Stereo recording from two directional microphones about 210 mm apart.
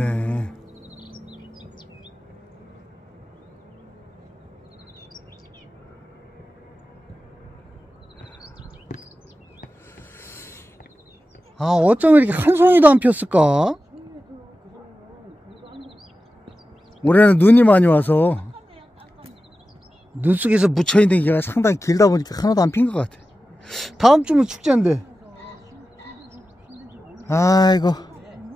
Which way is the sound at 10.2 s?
10° left (ahead or behind).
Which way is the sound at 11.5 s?
Centre (ahead or behind).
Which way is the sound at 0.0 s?
5° left (ahead or behind).